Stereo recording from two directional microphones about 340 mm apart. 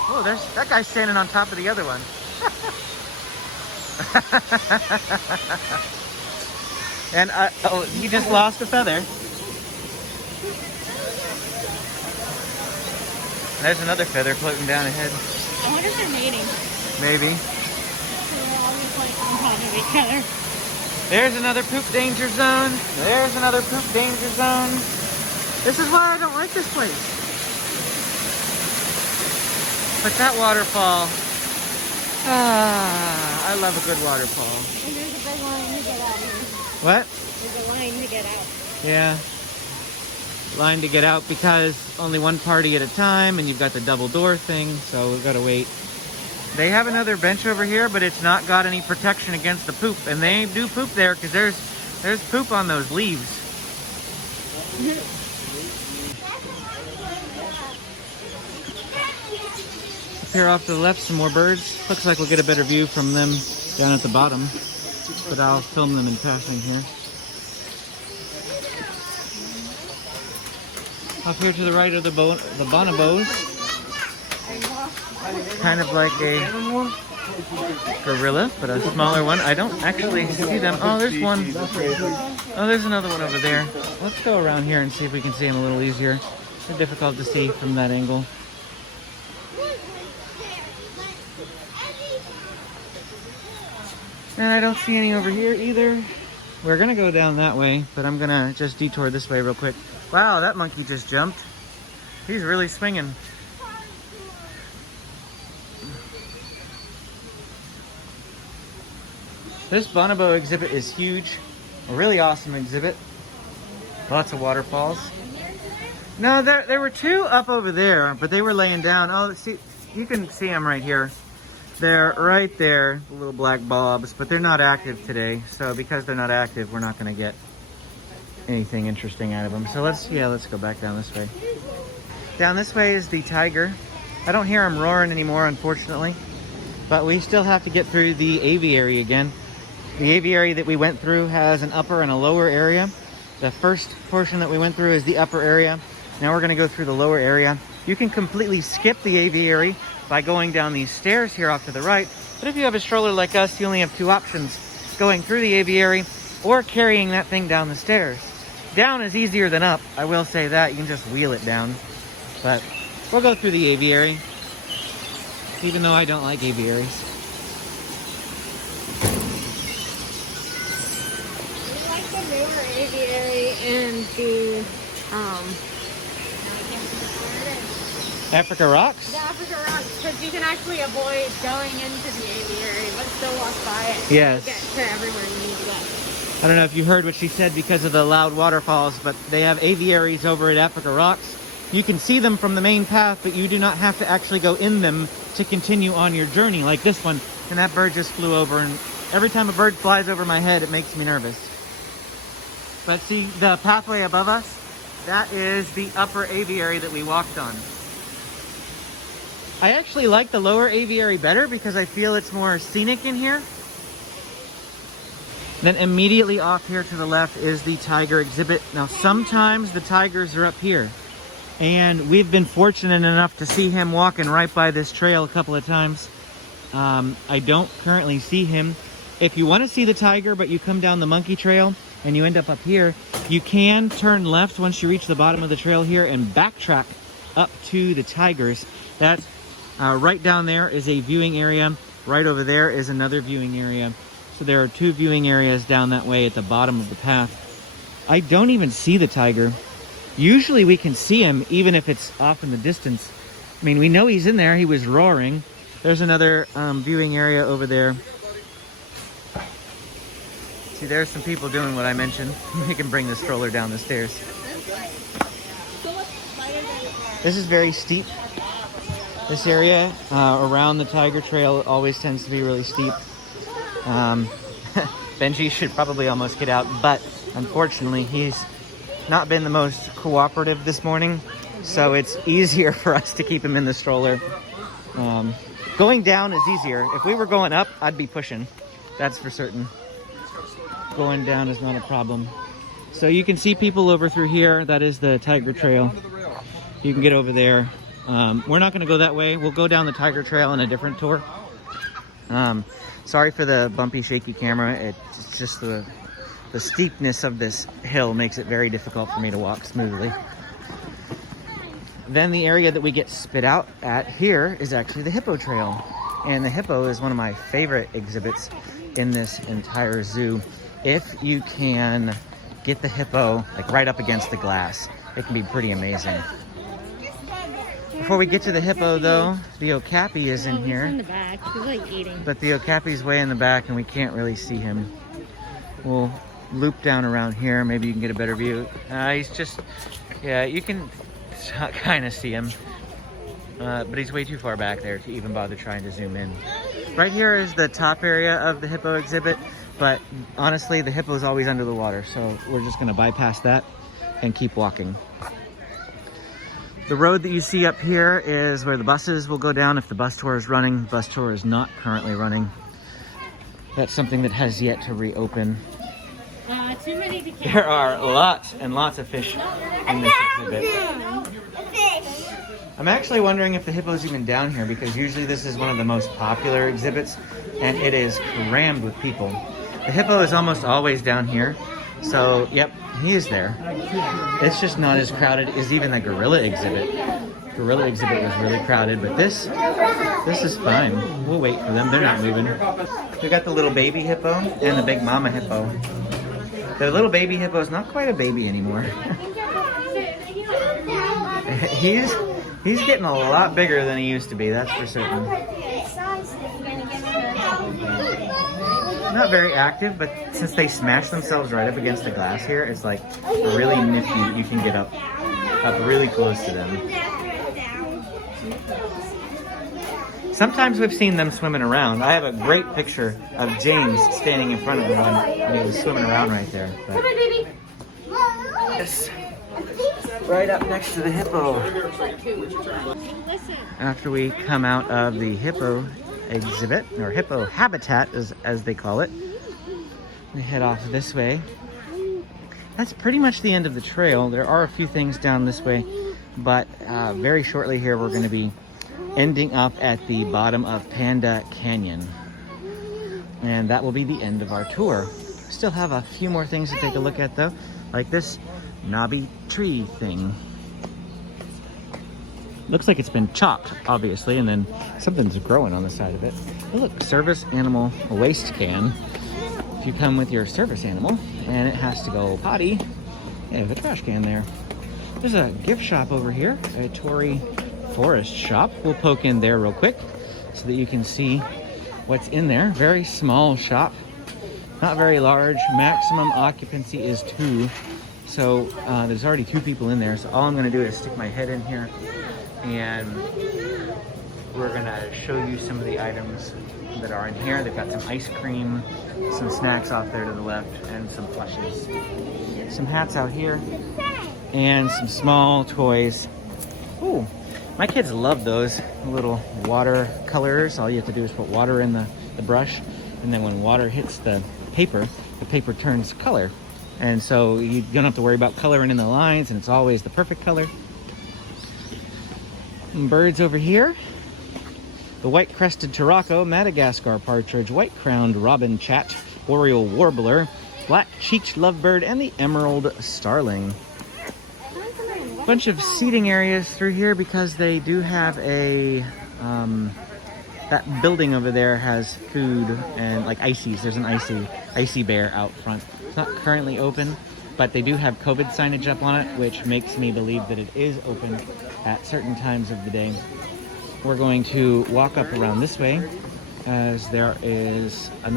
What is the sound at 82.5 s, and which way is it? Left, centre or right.
Speech, centre.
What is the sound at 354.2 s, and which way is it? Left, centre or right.
Speech, centre.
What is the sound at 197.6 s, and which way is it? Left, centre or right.
Speech, centre.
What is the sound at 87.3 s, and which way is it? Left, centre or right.
Speech, centre.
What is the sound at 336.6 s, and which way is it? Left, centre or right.
Speech, centre.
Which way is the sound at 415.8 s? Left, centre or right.
Centre.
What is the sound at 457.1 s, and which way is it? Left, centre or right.
Speech, centre.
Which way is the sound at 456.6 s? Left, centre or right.
Centre.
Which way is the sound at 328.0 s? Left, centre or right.
Centre.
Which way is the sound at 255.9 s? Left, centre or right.
Centre.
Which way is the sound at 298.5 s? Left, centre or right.
Centre.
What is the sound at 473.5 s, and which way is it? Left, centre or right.
Speech, centre.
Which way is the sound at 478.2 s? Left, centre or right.
Centre.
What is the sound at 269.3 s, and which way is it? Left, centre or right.
Speech, centre.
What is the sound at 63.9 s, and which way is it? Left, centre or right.
Speech, right.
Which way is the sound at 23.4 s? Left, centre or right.
Centre.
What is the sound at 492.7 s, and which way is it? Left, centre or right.
Speech, centre.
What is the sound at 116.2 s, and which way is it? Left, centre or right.
Speech, centre.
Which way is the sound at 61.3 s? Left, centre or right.
Right.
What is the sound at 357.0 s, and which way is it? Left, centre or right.
Speech, centre.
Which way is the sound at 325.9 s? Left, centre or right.
Centre.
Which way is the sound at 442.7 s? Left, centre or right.
Centre.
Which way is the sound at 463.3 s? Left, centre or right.
Centre.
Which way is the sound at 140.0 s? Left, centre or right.
Centre.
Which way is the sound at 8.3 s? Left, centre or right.
Centre.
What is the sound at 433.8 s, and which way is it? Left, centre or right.
Speech, centre.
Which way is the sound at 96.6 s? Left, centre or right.
Centre.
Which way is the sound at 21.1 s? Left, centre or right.
Centre.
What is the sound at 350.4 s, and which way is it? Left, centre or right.
Speech, centre.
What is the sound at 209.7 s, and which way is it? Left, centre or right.
Speech, centre.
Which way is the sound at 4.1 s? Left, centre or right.
Centre.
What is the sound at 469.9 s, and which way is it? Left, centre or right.
Speech, centre.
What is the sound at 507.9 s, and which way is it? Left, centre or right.
Speech, centre.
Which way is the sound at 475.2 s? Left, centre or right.
Centre.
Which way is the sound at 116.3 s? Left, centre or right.
Centre.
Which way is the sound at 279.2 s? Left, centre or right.
Centre.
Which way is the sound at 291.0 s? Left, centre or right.
Centre.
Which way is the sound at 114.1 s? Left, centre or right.
Centre.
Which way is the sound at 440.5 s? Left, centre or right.
Centre.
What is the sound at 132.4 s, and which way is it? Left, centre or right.
A man's voice, centre.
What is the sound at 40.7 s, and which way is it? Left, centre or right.
Speech, centre.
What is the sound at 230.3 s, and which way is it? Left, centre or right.
Speech, right.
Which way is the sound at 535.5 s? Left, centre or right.
Centre.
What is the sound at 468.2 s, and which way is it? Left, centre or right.
Speech, centre.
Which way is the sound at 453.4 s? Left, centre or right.
Centre.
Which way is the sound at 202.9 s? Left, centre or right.
Centre.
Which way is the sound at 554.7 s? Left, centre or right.
Right.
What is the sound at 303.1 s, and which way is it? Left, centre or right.
Speech, centre.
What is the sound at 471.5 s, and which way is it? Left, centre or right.
Speech, centre.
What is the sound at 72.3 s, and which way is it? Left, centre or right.
Speech, right.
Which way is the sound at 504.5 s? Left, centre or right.
Centre.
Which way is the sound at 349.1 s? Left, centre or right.
Centre.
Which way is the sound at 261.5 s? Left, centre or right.
Centre.